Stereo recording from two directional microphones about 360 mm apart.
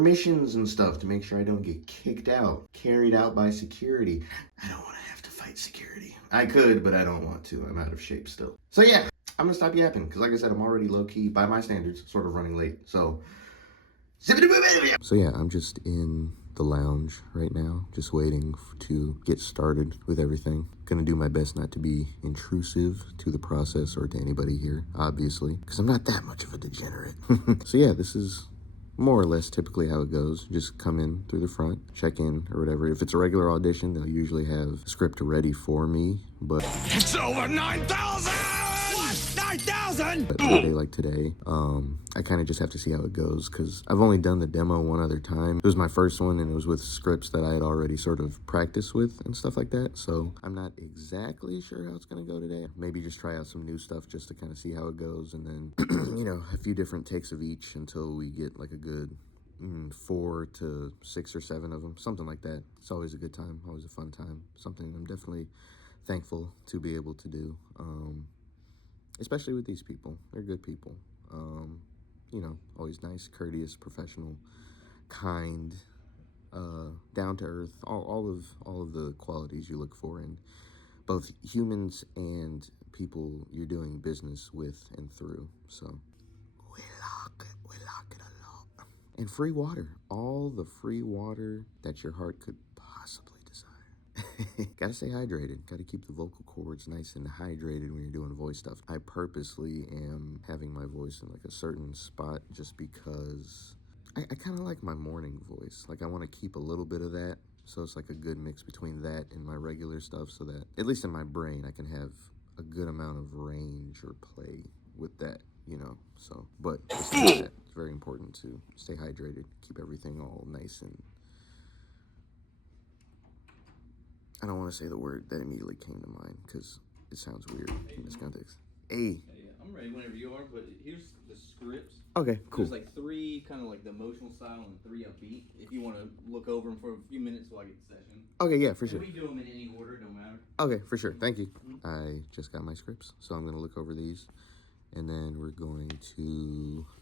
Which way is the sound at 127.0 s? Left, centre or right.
Centre.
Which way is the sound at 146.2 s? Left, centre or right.
Left.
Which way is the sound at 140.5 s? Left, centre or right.
Centre.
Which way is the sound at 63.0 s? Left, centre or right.
Centre.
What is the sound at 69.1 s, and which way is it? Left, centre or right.
Speech, centre.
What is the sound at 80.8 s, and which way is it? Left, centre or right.
Speech, centre.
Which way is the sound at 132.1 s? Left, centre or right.
Centre.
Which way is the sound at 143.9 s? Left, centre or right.
Centre.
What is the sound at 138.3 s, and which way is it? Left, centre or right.
Speech, centre.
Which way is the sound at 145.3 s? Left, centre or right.
Left.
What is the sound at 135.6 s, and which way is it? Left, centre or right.
Speech, centre.